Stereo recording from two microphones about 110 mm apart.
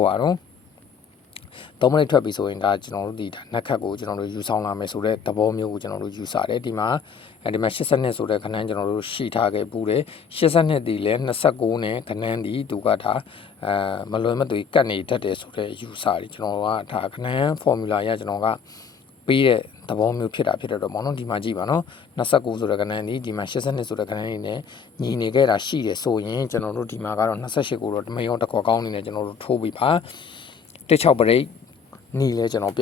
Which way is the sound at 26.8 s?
25° left (ahead or behind).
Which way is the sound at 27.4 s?
45° left (ahead or behind).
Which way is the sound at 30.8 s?
70° left (ahead or behind).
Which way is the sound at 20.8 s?
35° left (ahead or behind).